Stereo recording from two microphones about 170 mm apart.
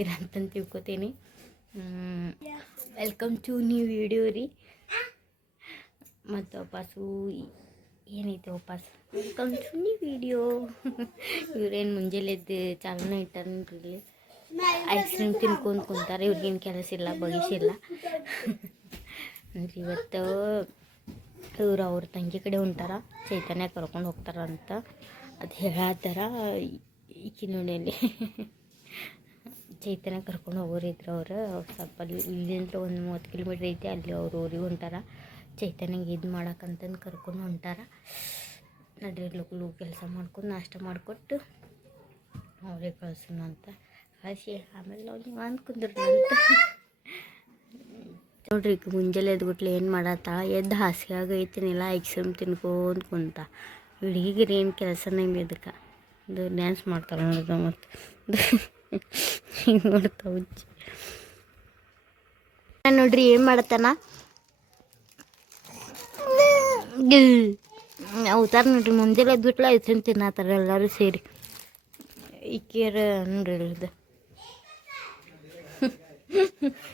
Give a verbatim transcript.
ಅಂತ ತಿಳ್ಕೊತೀನಿ. Welcome to new video ರೀ. ಮತ್ತು ವಾಪಸ್ಸು ಏನೈತೆ ವಾಪಸ್ ವೆಲ್ಕಮ್ ಟು ನ್ಯೂ ವಿಡಿಯೋ. ಇವ್ರೇನು ಮುಂಜಾನೆದ್ದು ಚಾಲನ ಇಟ್ಟಾರನ್ರಿ, ಐಸ್ ಕ್ರೀಮ್ ತಿನ್ಕೊಂಡು ಕುಂತಾರೆ. ಇವ್ರಿಗೇನು ಕೆಲಸ ಇಲ್ಲ, ಬಗಿಸಿಲ್ಲ ಅಂದ್ರೆ ಇವತ್ತು ಇವ್ರು ಅವ್ರ ತಂಗಿ ಕಡೆ ಹೊಂಟಾರ, ಚೈತನ್ಯ ಕರ್ಕೊಂಡು ಹೋಗ್ತಾರಂತ ಅದು ಹೇಳತ್ತಾರ. ಈಕಿ ನೋಡಲ್ಲಿ ಚೈತನ್ಯ ಕರ್ಕೊಂಡು ಹೋಗೋರಿದ್ರು ಅವರು. ಸ್ವಲ್ಪ ಇಲ್ಲಿಂದ ಒಂದು ಮೂವತ್ತು ಕಿಲೋಮೀಟ್ರ್ ಐತೆ, ಅಲ್ಲಿ ಅವ್ರು ಊರಿಗೆ ಹೊಂಟಾರ. ಚೈತನ್ಯಗೆ ಇದು ಮಾಡೋಕ್ಕಂತಂದು ಕರ್ಕೊಂಡು ಹೊಂಟಾರ. ನಡ್ರಿ ಲೋಕಲು ಕೆಲಸ ಮಾಡ್ಕೊಂಡು ನಾಷ್ಟ ಮಾಡಿಕೊಟ್ಟು ಅವರೇ ಕಳ್ಸೋಣ ಅಂತ ಕಳಿಸಿ ಆಮೇಲೆ ನಾವು ನೀವು ಅಂದ್ಕೊಂಡ್ರು ಅಂತ ನೋಡ್ರಿ. ಮುಂಜಾನೆ ಎದ್ಬಿಟ್ಲೆ ಏನು ಮಾಡತ್ತ, ಎದ್ದು ಹಾಸಿಗೆ ಐತಿನಿಲ್ಲ ಐಸ್ ಕ್ರೀಮ್ ತಿನ್ಕೊಂಡು ಕುಂತ. ಹುಡುಗಿಗೆ ಏನು ಕೆಲಸನೇ ಇಲ್ಲ, ಇದಕ್ಕೆ ಇದು ಡ್ಯಾನ್ಸ್ ಮಾಡ್ತಾರೆ ನೋಡಿದ. ಮತ್ತು ಹಿಂಗೆ ನೋಡ್ತಾ ಹುಚ್ಚಿ ನೋಡ್ರಿ ಏನು ಮಾಡತ್ತಾನ ಅವತಾರ ನೋಡ್ರಿ. ಮುಂಜಾನೆ ಎದ್ಬಿಟ್ಲ ಐಸ್ ಕ್ರೀಮ್ ತಿನ್ನತ್ತಾರ ಎಲ್ಲರೂ ಸೇರಿ. ಈಕೆರ ನೋಡ್ರಿ ಇದು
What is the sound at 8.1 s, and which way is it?
A child's voice, 5° left (ahead or behind).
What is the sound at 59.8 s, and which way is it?
Speech, centre (ahead or behind).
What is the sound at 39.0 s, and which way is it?
Speech, 5° left (ahead or behind).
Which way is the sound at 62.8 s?
5° left (ahead or behind).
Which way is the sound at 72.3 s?
5° left (ahead or behind).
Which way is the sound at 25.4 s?
30° left (ahead or behind).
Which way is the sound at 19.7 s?
5° left (ahead or behind).